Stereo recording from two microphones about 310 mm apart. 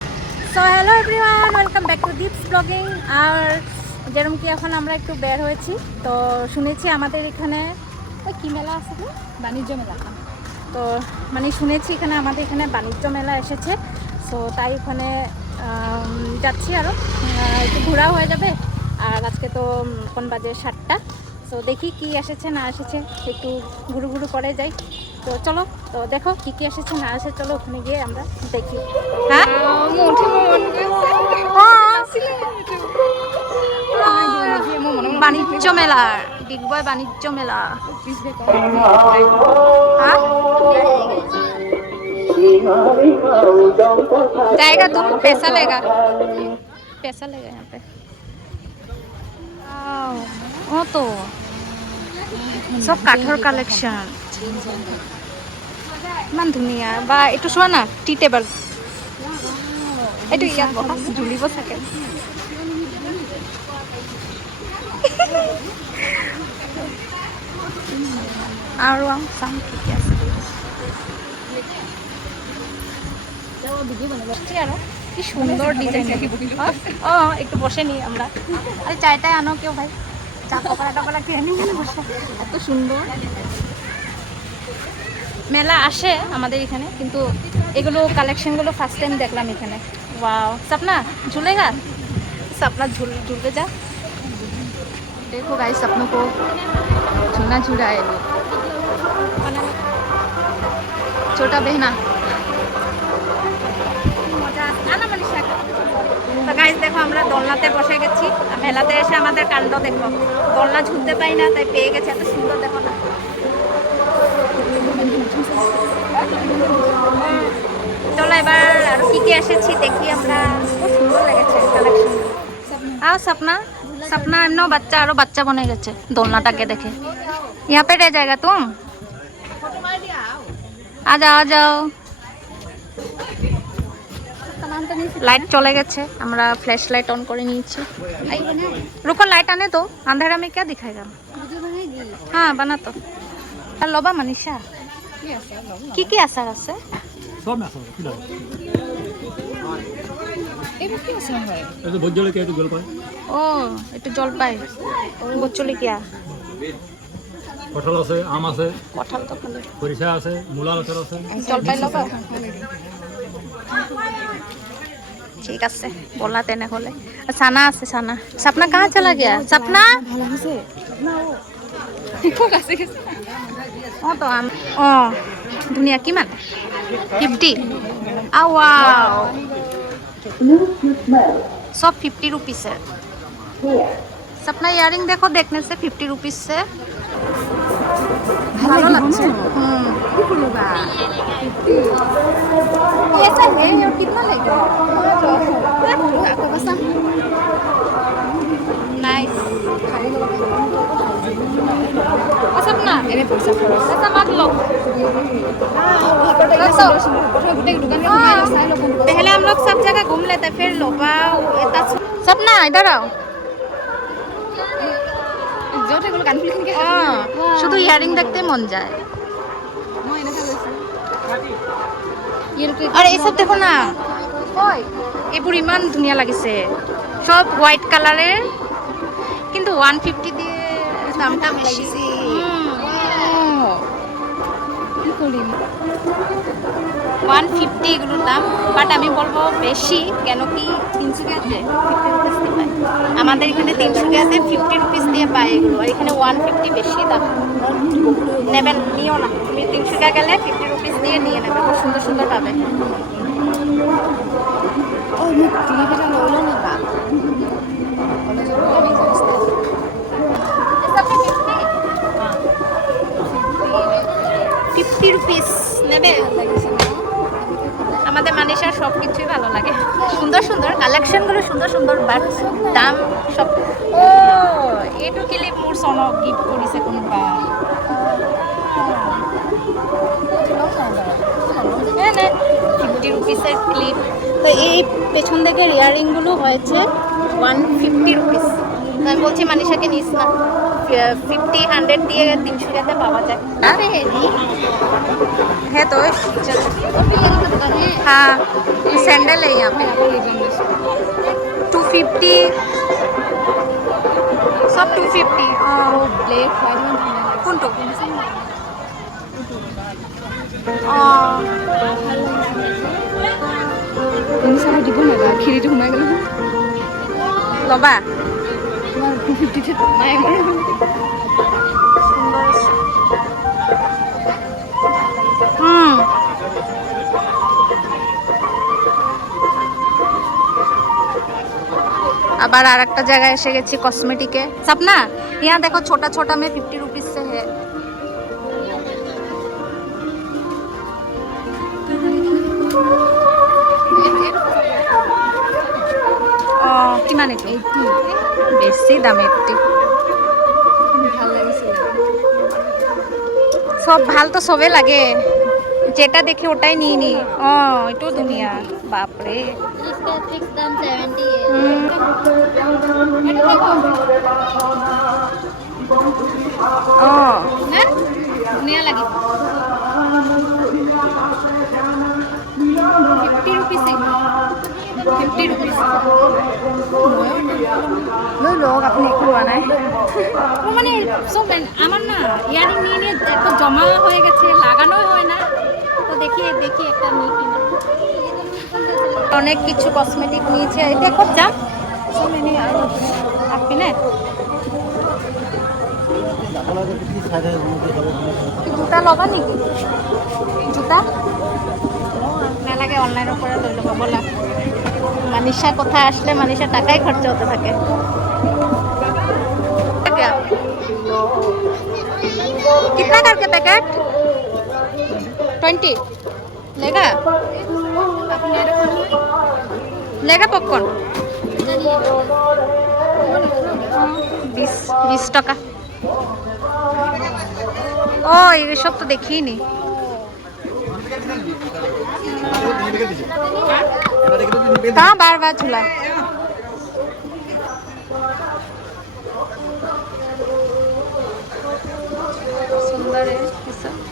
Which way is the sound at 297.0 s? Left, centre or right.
Left.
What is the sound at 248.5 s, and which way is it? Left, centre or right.
A woman's voice, centre.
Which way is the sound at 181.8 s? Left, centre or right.
Centre.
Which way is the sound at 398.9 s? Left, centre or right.
Centre.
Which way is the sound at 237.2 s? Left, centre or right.
Centre.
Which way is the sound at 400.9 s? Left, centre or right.
Centre.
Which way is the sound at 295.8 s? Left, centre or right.
Centre.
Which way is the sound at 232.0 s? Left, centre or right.
Left.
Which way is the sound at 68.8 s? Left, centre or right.
Centre.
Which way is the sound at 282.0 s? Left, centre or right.
Centre.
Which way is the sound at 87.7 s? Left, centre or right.
Centre.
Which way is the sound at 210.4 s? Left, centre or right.
Centre.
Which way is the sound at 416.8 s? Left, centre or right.
Centre.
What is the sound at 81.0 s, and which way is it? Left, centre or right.
Speech, centre.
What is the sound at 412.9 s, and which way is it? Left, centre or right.
A woman's voice, centre.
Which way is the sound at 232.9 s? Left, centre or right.
Left.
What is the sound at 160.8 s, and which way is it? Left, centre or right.
A man's voice, left.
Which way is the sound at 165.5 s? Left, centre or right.
Centre.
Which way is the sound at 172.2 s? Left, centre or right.
Left.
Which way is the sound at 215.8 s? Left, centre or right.
Left.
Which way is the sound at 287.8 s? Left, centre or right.
Centre.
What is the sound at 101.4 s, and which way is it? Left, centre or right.
Speech, centre.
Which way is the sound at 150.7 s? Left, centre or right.
Left.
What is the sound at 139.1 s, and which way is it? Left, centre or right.
Speech, centre.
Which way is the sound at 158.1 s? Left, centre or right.
Centre.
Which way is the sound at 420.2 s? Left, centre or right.
Centre.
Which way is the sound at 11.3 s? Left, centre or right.
Centre.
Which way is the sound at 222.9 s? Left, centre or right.
Centre.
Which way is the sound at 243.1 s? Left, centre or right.
Centre.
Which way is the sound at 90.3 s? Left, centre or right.
Centre.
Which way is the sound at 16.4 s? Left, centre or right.
Centre.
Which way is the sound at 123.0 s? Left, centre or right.
Centre.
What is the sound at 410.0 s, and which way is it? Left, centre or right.
Music, centre.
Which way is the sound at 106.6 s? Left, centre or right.
Centre.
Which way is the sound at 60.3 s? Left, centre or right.
Centre.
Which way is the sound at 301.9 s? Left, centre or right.
Centre.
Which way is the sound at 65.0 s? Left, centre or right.
Centre.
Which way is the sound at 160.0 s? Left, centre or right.
Centre.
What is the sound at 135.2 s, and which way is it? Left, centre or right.
Speech, centre.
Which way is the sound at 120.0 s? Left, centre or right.
Centre.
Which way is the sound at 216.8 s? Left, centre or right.
Centre.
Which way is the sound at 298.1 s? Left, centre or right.
Centre.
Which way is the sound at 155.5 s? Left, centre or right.
Centre.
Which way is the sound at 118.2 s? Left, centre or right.
Centre.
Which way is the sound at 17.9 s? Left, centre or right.
Centre.